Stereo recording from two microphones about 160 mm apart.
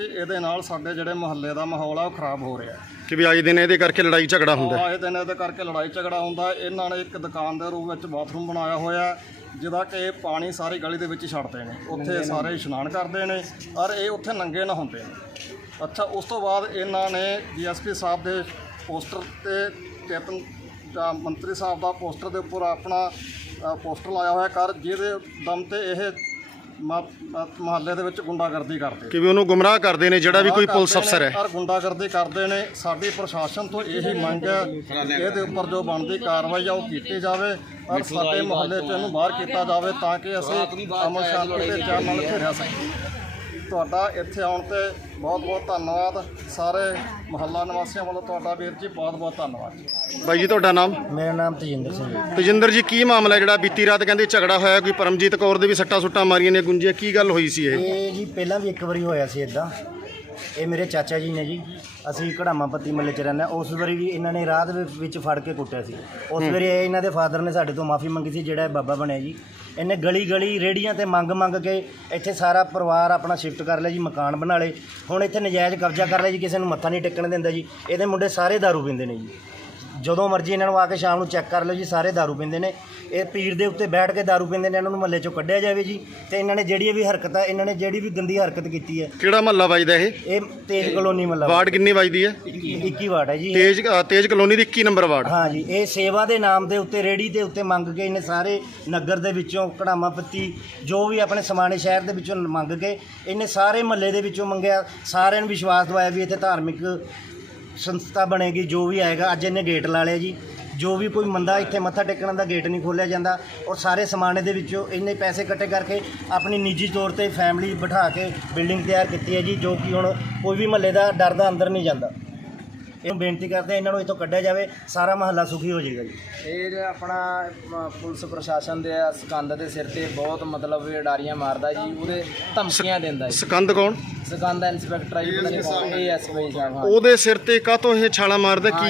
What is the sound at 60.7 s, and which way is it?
A man's voice, centre (ahead or behind).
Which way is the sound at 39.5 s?
Centre (ahead or behind).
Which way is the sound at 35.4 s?
Centre (ahead or behind).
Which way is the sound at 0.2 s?
Centre (ahead or behind).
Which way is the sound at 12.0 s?
Centre (ahead or behind).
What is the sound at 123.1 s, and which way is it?
Speech, 5° right (ahead or behind).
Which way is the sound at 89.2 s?
5° right (ahead or behind).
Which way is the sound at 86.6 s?
50° right (ahead or behind).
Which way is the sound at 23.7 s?
Centre (ahead or behind).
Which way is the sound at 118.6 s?
30° right (ahead or behind).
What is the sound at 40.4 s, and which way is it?
A man's voice, 25° right (ahead or behind).